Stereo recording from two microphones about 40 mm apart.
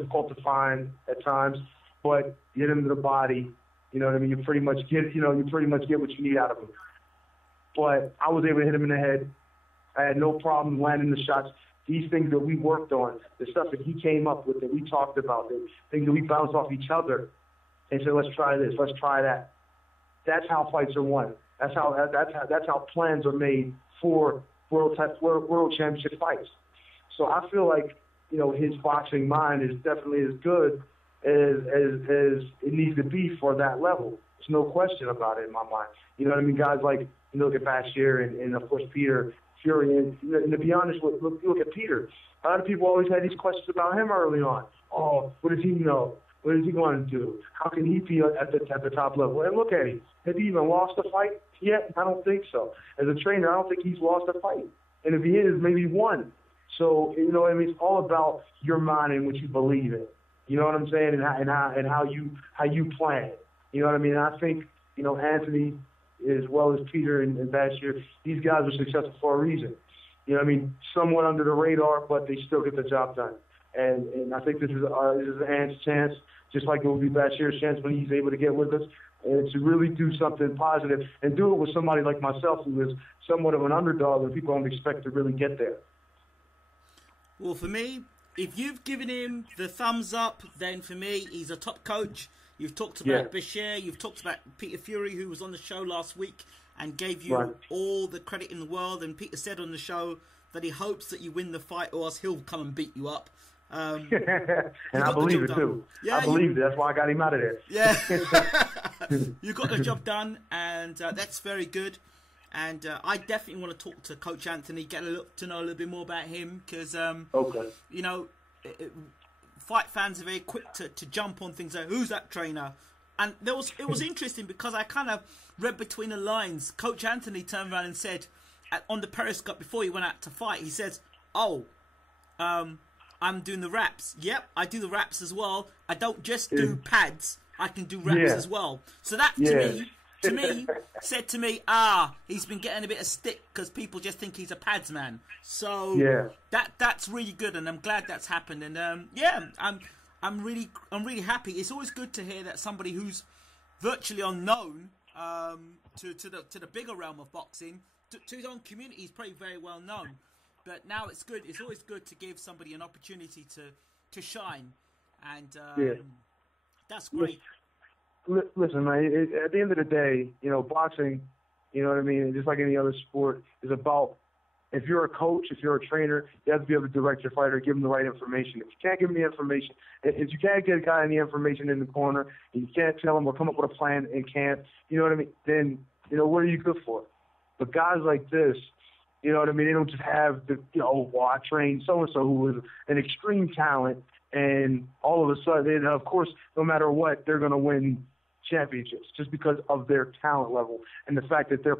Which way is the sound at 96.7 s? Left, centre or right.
Centre.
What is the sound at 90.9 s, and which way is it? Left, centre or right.
Speech, centre.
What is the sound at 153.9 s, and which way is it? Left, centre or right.
Speech, centre.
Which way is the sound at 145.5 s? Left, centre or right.
Centre.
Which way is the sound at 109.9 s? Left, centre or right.
Centre.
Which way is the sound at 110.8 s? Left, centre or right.
Right.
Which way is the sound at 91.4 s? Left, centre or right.
Right.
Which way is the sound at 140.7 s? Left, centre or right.
Centre.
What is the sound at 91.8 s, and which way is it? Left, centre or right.
Speech, centre.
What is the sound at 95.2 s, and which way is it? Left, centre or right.
Speech, right.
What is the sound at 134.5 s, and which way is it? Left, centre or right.
Speech, centre.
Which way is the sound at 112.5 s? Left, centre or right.
Centre.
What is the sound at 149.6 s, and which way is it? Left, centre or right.
Speech, centre.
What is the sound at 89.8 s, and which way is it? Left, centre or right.
Speech, centre.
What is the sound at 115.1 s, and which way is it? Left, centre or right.
Speech, centre.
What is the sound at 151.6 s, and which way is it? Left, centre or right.
Speech, right.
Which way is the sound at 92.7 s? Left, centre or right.
Right.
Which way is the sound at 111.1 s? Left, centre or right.
Centre.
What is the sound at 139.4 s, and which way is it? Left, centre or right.
Speech, centre.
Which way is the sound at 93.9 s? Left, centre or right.
Centre.